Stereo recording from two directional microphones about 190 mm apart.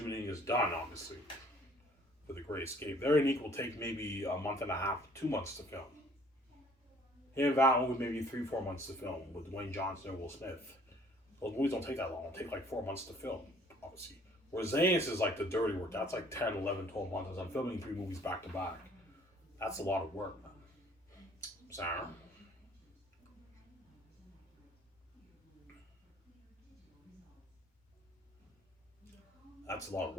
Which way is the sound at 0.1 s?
15° left (ahead or behind).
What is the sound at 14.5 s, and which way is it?
A man's voice, 15° left (ahead or behind).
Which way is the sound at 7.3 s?
10° left (ahead or behind).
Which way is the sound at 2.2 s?
15° left (ahead or behind).